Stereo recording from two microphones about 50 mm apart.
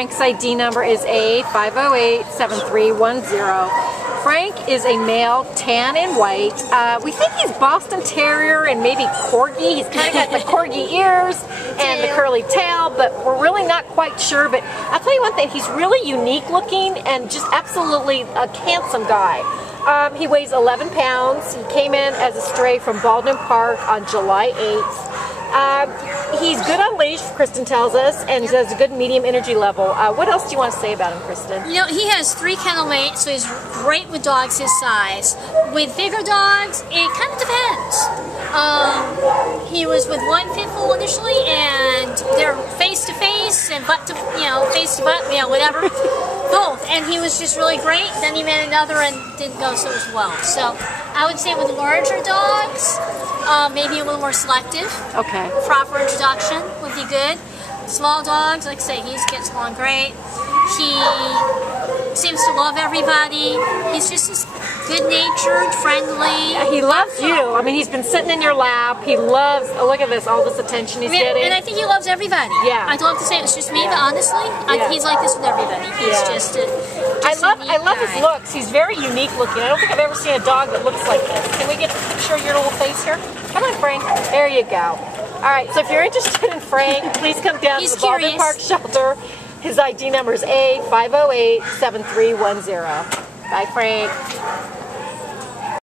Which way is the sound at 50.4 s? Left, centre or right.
Centre.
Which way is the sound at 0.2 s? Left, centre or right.
Centre.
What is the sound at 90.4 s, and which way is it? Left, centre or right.
Speech, right.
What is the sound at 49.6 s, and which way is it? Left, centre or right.
Child singing, centre.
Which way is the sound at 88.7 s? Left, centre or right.
Right.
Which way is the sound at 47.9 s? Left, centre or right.
Centre.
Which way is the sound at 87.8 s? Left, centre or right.
Centre.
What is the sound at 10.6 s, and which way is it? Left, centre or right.
A woman's voice, centre.